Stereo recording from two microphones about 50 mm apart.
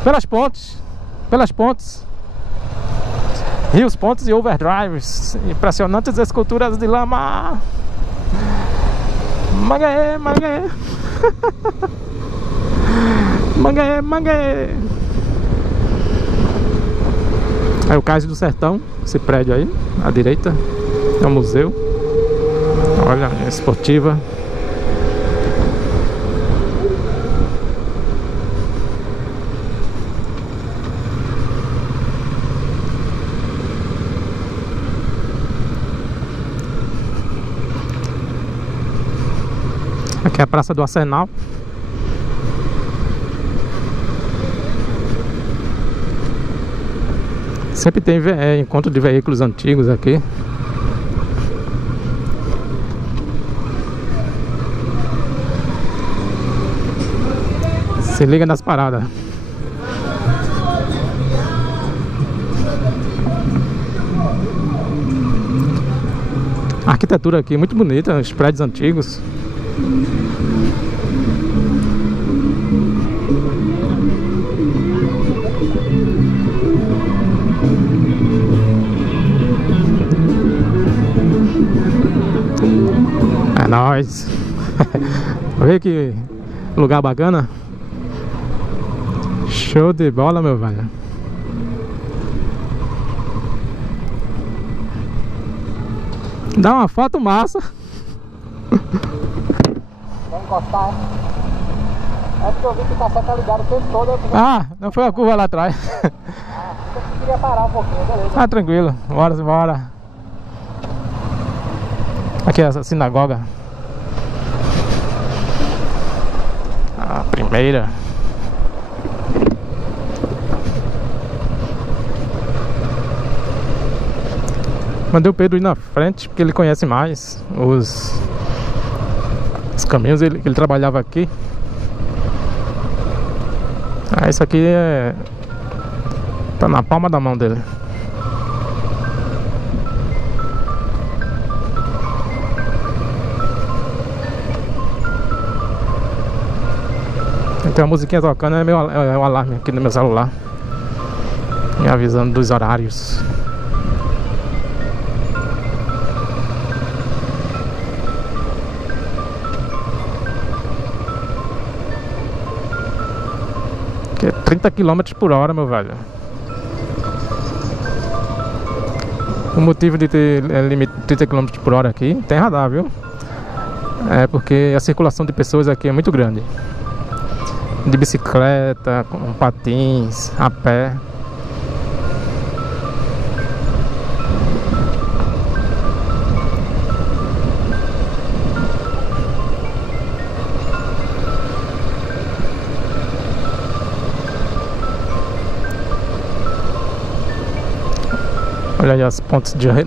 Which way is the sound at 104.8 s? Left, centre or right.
Centre.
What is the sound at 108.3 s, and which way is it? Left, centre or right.
Speech, centre.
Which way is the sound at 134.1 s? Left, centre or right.
Centre.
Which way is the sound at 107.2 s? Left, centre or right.
Right.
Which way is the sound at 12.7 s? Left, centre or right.
Centre.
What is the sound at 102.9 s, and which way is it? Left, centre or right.
Speech, centre.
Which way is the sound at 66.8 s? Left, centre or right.
Centre.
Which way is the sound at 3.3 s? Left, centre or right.
Centre.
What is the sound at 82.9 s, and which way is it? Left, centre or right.
Music, right.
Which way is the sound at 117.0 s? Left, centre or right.
Centre.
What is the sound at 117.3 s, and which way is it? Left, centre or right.
Speech, centre.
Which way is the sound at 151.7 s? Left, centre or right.
Centre.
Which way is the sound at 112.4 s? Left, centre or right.
Centre.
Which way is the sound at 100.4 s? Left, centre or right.
Centre.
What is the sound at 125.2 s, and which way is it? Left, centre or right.
Speech, centre.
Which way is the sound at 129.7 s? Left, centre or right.
Centre.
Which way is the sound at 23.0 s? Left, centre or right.
Centre.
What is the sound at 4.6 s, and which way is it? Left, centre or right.
Speech, centre.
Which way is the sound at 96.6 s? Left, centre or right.
Centre.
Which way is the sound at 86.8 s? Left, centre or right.
Centre.